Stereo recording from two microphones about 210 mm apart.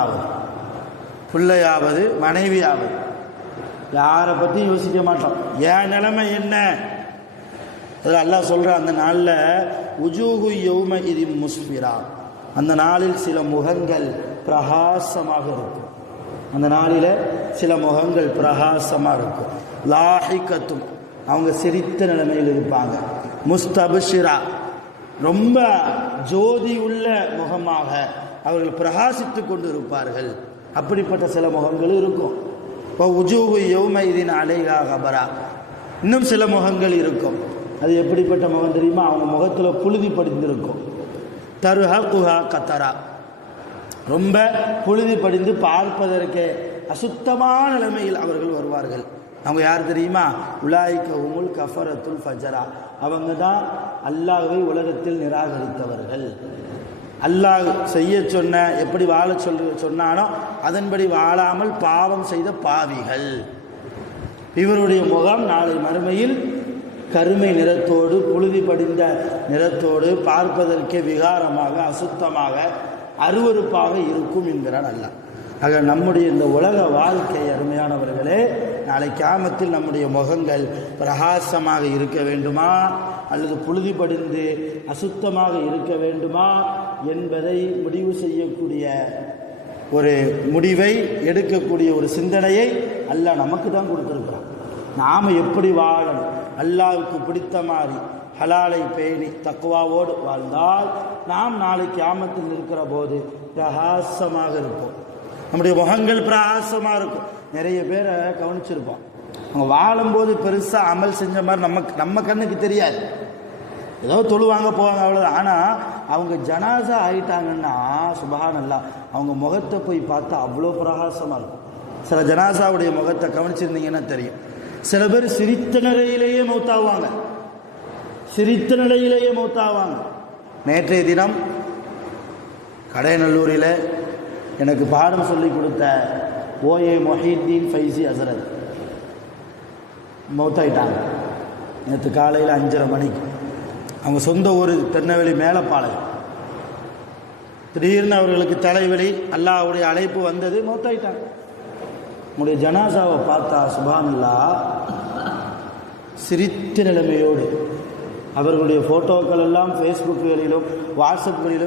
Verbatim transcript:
பிள்ளையாவது மனைவியாவது யாரை பற்றி யோசிக்க மாட்டோம். என் நிலைமை என்ன அது அல்லாஹ் சொல்கிற அந்த நாளில் உஜூகு யௌம இதி முஸ்பிரா, அந்த நாளில் சில முகங்கள் பிரகாசமாக இருக்கும். அந்த நாளில் சில முகங்கள் பிரகாசமாக இருக்கும். லாஹிகத்தும், அவங்க சிரித்த நிலைமையில் இருப்பாங்க. முஸ்தபிஷிரா, ரொம்ப ஜோதி உள்ள முகமாக அவர்கள் பிரகாசித்து கொண்டு இருப்பார்கள். அப்படிப்பட்ட சில முகங்கள் இருக்கும். இப்போ உஜூகு யௌமைதின் அலைஹா கபரா, இன்னும் சில முகங்கள் இருக்கும். அது எப்படிப்பட்ட முகம் தெரியுமா? அவங்க முகத்தில் புழுதி படிந்திருக்கும். தருஹகுஹா கத்தரா, ரொம்ப புழுதி படிந்து பார்ப்பதற்கு அசுத்தமான நிலைமையில் அவர்கள் வருவார்கள். அவங்க யார் தெரியுமா? உலாயிக்க உமுல் கஃபரத்துல் ஃபஜரா, அவங்க தான் அல்லாஹ்வை உலகத்தில் நிராகரித்தவர்கள். அல்லாஹ் செய்ய சொன்ன, எப்படி வாழ சொல் சொன்னானோ அதன்படி வாழாமல் பாவம் செய்த பாவிகள். இவருடைய முகம் நாளை மறுமையில் கருமை நிறத்தோடு புழுதி படிந்த நிறத்தோடு பார்ப்பதற்கே விகாரமாக அசுத்தமாக அருவருப்பாக இருக்கும் என்கிறான் அல்லாஹ். ஆக நம்முடைய இந்த உலக வாழ்க்கை அருமையானவர்களே, நாளை கியாமத்தில் நம்முடைய முகங்கள் பிரகாசமாக இருக்க வேண்டுமா அல்லது புழுதி படிந்து அசுத்தமாக இருக்க வேண்டுமா என்பதை முடிவு செய்யக்கூடிய ஒரு முடிவை எடுக்கக்கூடிய ஒரு சிந்தனையை அல்லாஹ் நமக்கு தான் கொடுத்துருக்கிறான். நாம் எப்படி வாழணும், அல்லாஹ்வுக்கு பிடித்த மாதிரி ஹலாலை பேணி தக்வாவோடு வாழ்ந்தால் நாம் நாளைக்கு கியாமத்தில் இருக்கிற போது பிரகாசமாக இருப்போம். நம்முடைய முகங்கள் பிரகாசமாக இருக்கும். நிறைய பேரை கவனிச்சிருப்போம், அவங்க வாழும்போது பெருசாக அமல் செஞ்ச மாதிரி நம்ம நம்ம கண்ணுக்கு தெரியாது. ஏதோ தொழுவாங்க போவாங்க அவ்வளோதான். ஆனால் அவங்க ஜனாசா ஆகிட்டாங்கன்னா சுபஹானல்லாஹ், அவங்க முகத்தை போய் பார்த்தா அவ்வளோ பிரகாசமாக இருக்கும். சில ஜனாசாவுடைய முகத்தை கவனிச்சிருந்தீங்கன்னா தெரியும். சில பேர் சிரித்த நிலையிலேயே மௌத்தாவாங்க, சிரித்த நிலையிலேயே மௌத்தாவாங்க. நேற்றைய தினம் கடையநல்லூரில் எனக்கு பாடம் சொல்லி கொடுத்த ஓஏ மொஹீத்தீன் ஃபைசி ஹசரத் மௌத்தாயிட்டாங்க. நேற்று காலையில் அஞ்சரை மணிக்கு. அவங்க சொந்த ஊர் திருநெல்வேலி மேலப்பாளையம். திடீர்னு அவர்களுக்கு தலைவலி, அல்லாஹ்வுடைய அழைப்பு வந்தது, மௌத்தாயிட்டாங்க. உங்களுடைய ஜனாசாவை பார்த்தா சுப்ஹானல்லாஹ், சிரித்த நிலைமையோடு அவர்களுடைய ஃபோட்டோக்கள் எல்லாம் ஃபேஸ்புக்குகளிலும் வாட்ஸ்அப்களிலும்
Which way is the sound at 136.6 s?
35° left (ahead or behind).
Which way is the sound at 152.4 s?
35° left (ahead or behind).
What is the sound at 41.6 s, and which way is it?
A man's voice, 45° left (ahead or behind).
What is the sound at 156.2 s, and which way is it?
A man's voice, 50° left (ahead or behind).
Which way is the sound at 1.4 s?
50° left (ahead or behind).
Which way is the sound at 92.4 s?
40° left (ahead or behind).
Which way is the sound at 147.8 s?
40° left (ahead or behind).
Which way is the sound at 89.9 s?
45° left (ahead or behind).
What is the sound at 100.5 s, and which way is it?
Speech, 35° left (ahead or behind).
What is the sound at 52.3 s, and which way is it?
A man's voice, 40° left (ahead or behind).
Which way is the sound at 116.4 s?
40° left (ahead or behind).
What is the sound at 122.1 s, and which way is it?
A man's voice, 40° left (ahead or behind).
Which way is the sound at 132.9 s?
50° left (ahead or behind).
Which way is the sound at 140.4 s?
40° left (ahead or behind).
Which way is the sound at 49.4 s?
45° left (ahead or behind).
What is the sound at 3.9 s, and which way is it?
A man's voice, 35° left (ahead or behind).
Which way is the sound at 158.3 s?
35° left (ahead or behind).